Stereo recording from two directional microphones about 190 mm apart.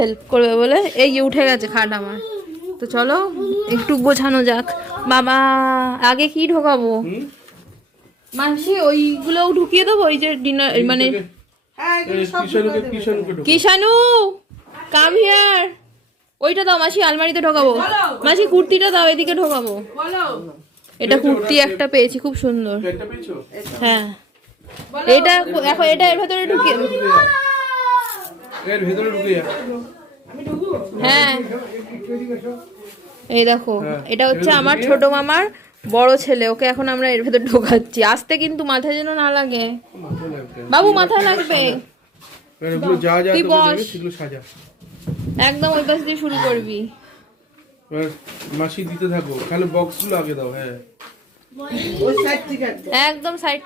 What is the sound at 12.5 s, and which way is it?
A woman's voice, 40° left (ahead or behind).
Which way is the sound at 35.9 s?
15° right (ahead or behind).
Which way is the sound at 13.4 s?
20° right (ahead or behind).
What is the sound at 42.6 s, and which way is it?
Speech, 50° left (ahead or behind).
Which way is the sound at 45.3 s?
40° right (ahead or behind).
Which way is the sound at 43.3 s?
45° right (ahead or behind).